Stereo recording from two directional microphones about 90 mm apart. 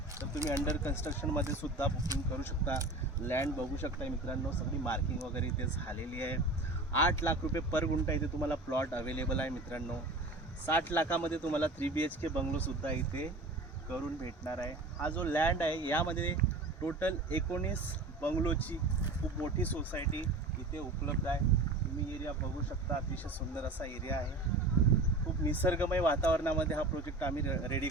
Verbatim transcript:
तर तुम्ही अंडर कन्स्ट्रक्शनमध्ये सुद्धा बुकिंग करू शकता. लँड बघू शकता मित्रांनो, सगळी मार्किंग वगैरे इथे झालेली आहे. आठ लाख रुपये पर गुंठा इथे तुम्हाला प्लॉट अवेलेबल आहे मित्रांनो. साठ लाखामध्ये तुम्हाला थ्री बी एच के बंगलोसुद्धा इथे करून भेटणार आहे. हा जो लँड आहे यामध्ये टोटल एकोणीस बंगलोची खूप मोठी सोसायटी इथे उपलब्ध आहे. तुम्ही एरिया बघू शकता, अतिशय सुंदर असा एरिया आहे. खूप निसर्गमय वातावरणामध्ये हा प्रोजेक्ट आम्ही रेडी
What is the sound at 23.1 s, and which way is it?
Speech, 20° left (ahead or behind).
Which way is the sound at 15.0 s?
15° left (ahead or behind).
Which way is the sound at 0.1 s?
35° right (ahead or behind).